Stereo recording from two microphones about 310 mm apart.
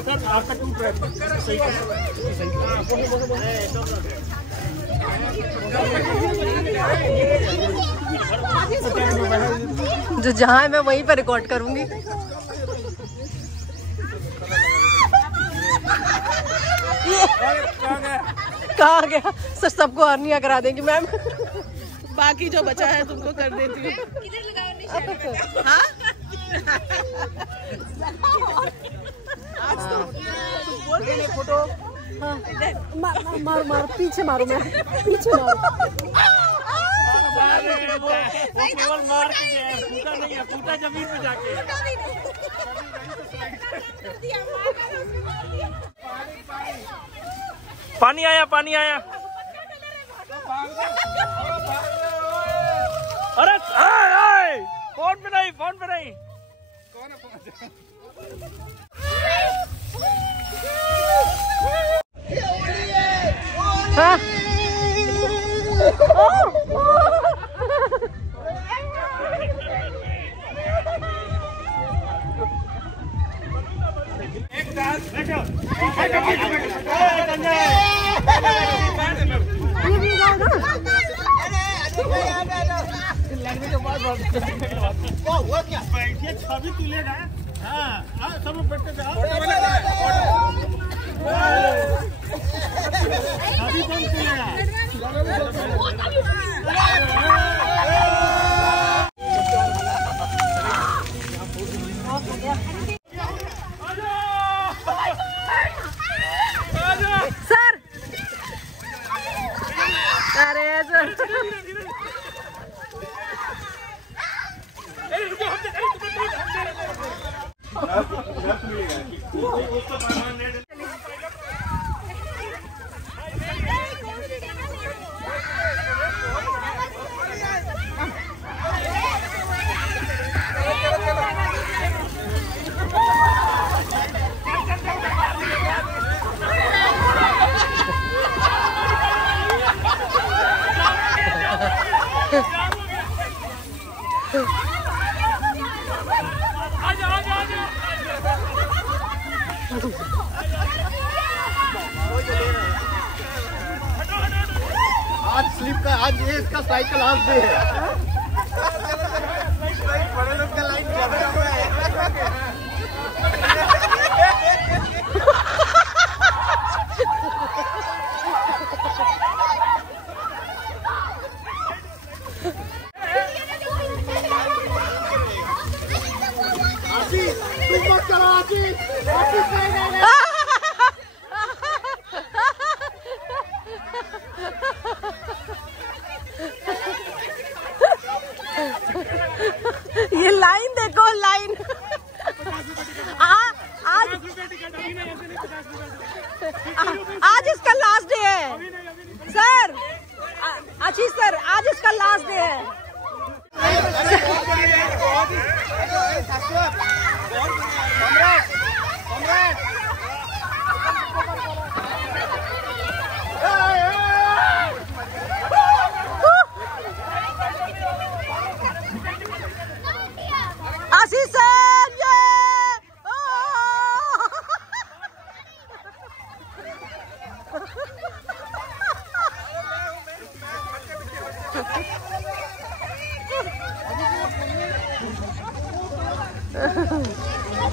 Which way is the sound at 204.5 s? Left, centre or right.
Centre.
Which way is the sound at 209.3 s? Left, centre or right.
Centre.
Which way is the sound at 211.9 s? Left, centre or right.
Centre.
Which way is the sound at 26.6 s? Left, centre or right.
Right.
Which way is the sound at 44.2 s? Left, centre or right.
Centre.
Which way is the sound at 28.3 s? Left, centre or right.
Centre.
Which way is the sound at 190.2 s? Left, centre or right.
Centre.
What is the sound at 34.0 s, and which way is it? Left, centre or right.
Speech, centre.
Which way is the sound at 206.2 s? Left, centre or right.
Centre.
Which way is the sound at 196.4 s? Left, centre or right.
Centre.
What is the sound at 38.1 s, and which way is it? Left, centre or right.
Speech, left.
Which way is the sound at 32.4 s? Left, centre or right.
Left.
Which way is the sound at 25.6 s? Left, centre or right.
Right.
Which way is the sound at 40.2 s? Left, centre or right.
Right.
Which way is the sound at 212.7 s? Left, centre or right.
Centre.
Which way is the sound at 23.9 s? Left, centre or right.
Left.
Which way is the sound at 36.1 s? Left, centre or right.
Right.